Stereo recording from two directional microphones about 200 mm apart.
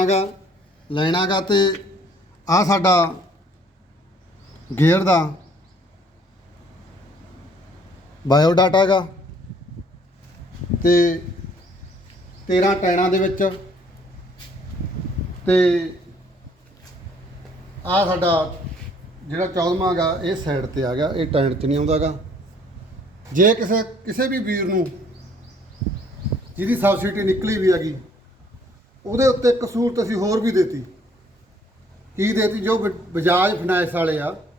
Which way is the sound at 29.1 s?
15° right (ahead or behind).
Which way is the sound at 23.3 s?
45° right (ahead or behind).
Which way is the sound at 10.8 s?
45° left (ahead or behind).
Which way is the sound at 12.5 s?
40° left (ahead or behind).